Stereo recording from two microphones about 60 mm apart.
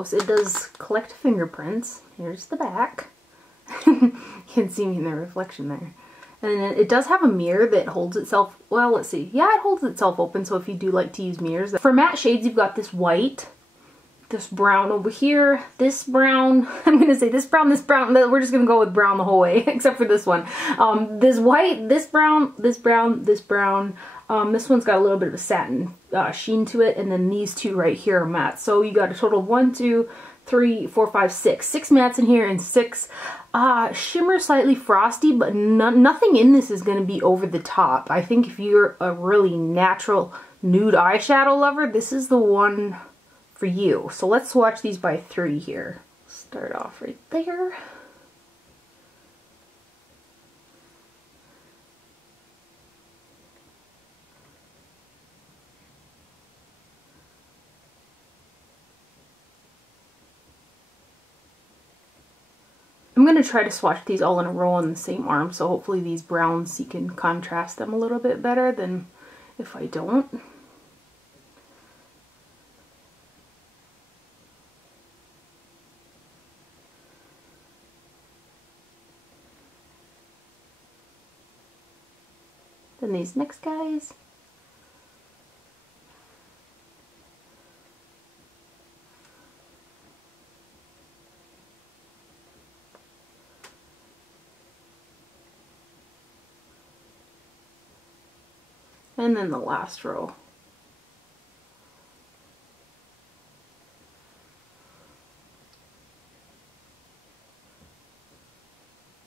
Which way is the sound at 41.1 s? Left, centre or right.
Right.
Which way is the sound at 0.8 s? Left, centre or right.
Centre.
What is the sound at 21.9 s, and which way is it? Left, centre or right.
Speech, centre.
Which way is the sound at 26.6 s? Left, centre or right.
Right.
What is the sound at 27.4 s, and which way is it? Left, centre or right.
Speech, centre.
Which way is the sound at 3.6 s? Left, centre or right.
Centre.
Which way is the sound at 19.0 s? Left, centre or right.
Centre.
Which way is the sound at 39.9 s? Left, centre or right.
Centre.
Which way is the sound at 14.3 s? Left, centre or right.
Centre.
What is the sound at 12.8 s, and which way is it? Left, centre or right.
Speech, right.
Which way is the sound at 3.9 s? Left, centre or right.
Centre.